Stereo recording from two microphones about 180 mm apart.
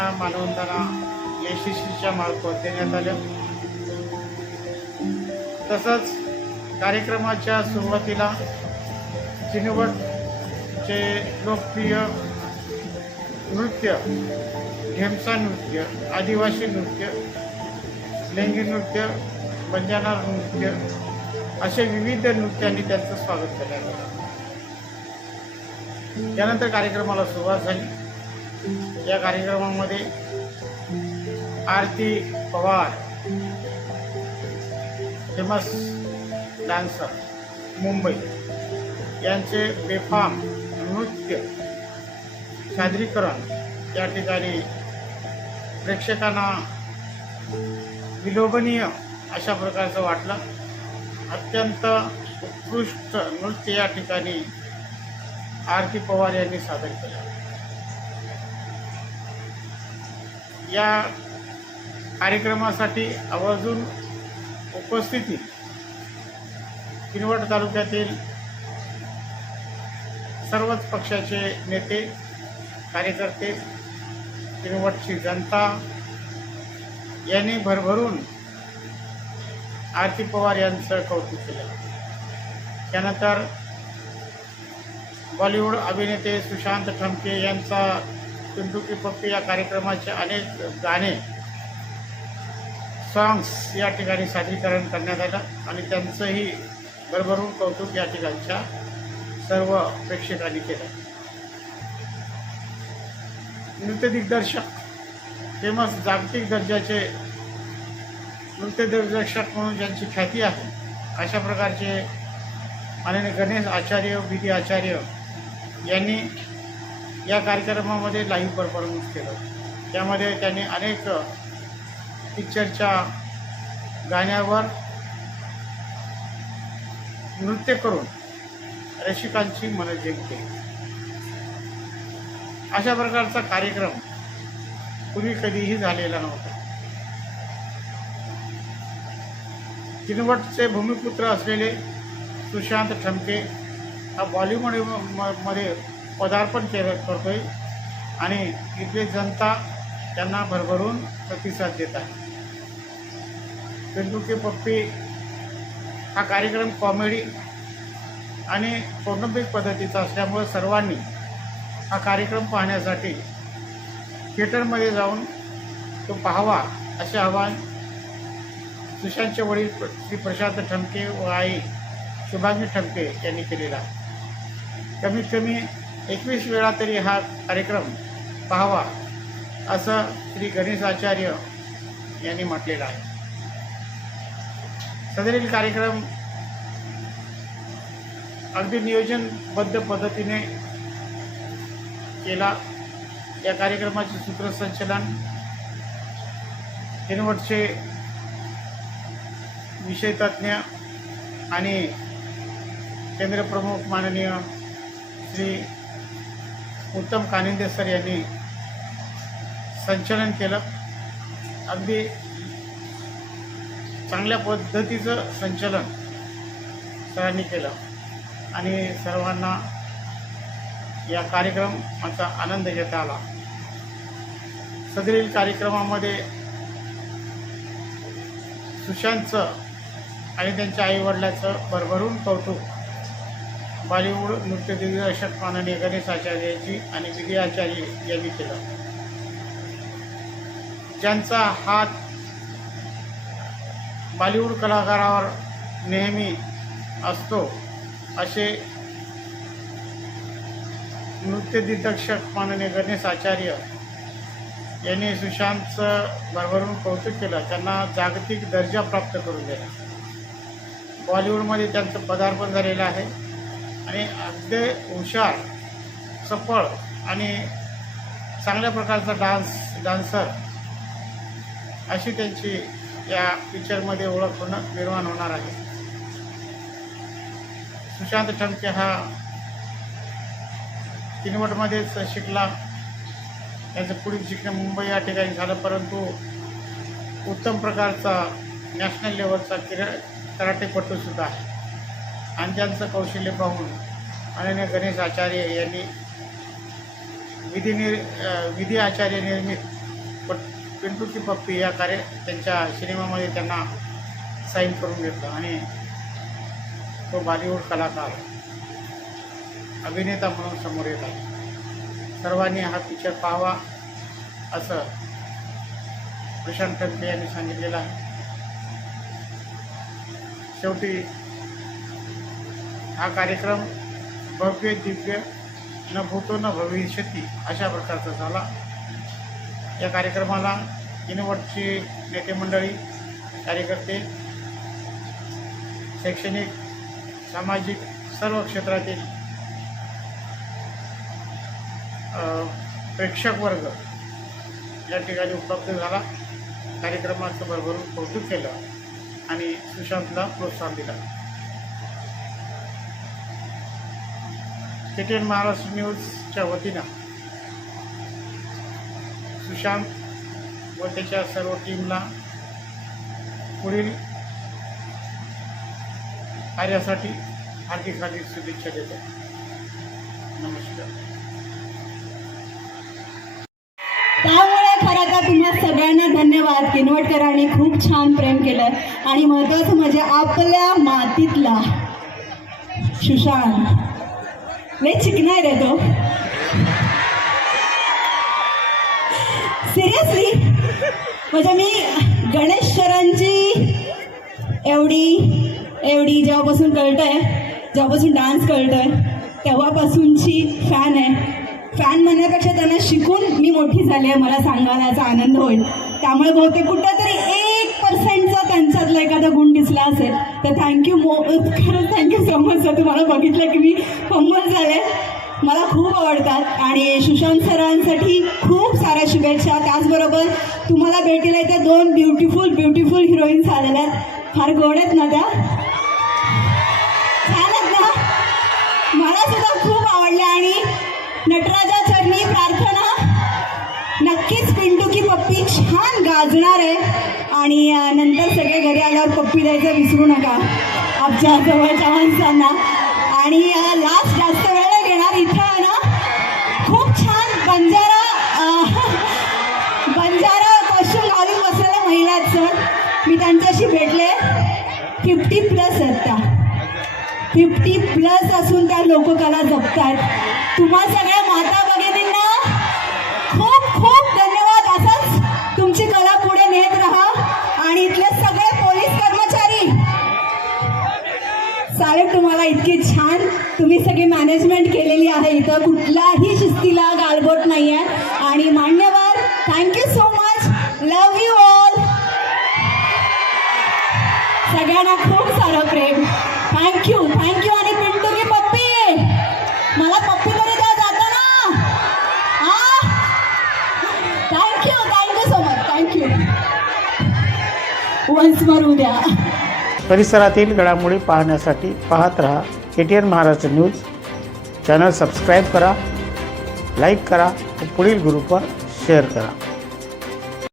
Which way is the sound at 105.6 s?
5° left (ahead or behind).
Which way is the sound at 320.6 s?
5° left (ahead or behind).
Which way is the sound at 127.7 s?
5° left (ahead or behind).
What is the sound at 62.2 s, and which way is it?
A man's voice, 5° left (ahead or behind).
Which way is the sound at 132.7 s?
5° left (ahead or behind).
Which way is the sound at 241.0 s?
5° left (ahead or behind).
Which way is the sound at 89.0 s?
5° left (ahead or behind).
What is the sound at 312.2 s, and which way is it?
Speech, 5° left (ahead or behind).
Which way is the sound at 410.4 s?
40° left (ahead or behind).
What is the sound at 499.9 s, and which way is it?
Speech, centre (ahead or behind).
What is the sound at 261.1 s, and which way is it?
A man's voice, 5° left (ahead or behind).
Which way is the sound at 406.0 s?
45° left (ahead or behind).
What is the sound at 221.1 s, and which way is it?
Speech, 5° left (ahead or behind).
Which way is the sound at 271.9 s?
5° left (ahead or behind).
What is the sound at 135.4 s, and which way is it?
Speech, 5° left (ahead or behind).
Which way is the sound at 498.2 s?
20° left (ahead or behind).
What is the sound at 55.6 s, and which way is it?
A man's voice, 5° left (ahead or behind).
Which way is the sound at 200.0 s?
5° left (ahead or behind).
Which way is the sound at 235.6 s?
5° left (ahead or behind).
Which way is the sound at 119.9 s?
5° left (ahead or behind).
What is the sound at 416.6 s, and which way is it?
A woman's voice, 45° left (ahead or behind).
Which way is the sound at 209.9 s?
5° left (ahead or behind).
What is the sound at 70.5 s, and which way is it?
A man's voice, 5° left (ahead or behind).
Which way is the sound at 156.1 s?
5° left (ahead or behind).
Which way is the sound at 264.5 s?
5° left (ahead or behind).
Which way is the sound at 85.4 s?
5° left (ahead or behind).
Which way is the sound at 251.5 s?
5° left (ahead or behind).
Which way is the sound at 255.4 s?
5° left (ahead or behind).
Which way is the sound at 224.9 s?
5° left (ahead or behind).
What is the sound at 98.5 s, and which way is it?
A man's voice, 5° left (ahead or behind).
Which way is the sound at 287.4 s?
5° left (ahead or behind).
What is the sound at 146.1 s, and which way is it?
A man's voice, 5° left (ahead or behind).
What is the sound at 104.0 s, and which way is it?
Speech, 5° left (ahead or behind).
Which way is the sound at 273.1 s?
5° left (ahead or behind).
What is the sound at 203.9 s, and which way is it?
Speech, 5° left (ahead or behind).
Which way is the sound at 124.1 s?
5° left (ahead or behind).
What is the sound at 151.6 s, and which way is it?
A man's voice, 5° left (ahead or behind).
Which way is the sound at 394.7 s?
30° left (ahead or behind).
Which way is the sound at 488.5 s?
30° left (ahead or behind).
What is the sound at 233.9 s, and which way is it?
A man's voice, 5° left (ahead or behind).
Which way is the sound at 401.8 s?
55° left (ahead or behind).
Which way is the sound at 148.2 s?
5° left (ahead or behind).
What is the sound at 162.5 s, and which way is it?
Speech, 5° left (ahead or behind).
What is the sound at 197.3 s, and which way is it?
Speech, 5° left (ahead or behind).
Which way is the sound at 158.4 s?
5° left (ahead or behind).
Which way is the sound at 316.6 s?
5° left (ahead or behind).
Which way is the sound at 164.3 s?
5° left (ahead or behind).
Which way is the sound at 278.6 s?
5° left (ahead or behind).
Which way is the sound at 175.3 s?
5° left (ahead or behind).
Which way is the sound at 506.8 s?
Centre (ahead or behind).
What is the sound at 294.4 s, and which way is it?
A man's voice, 5° left (ahead or behind).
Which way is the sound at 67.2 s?
5° left (ahead or behind).